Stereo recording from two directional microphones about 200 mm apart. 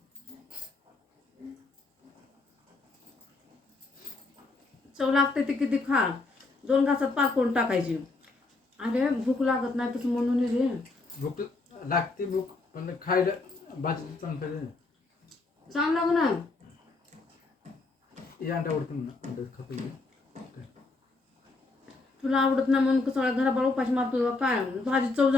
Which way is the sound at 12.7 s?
45° left (ahead or behind).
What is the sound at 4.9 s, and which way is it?
A woman's voice, 5° right (ahead or behind).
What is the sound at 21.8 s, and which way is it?
Speech, 5° right (ahead or behind).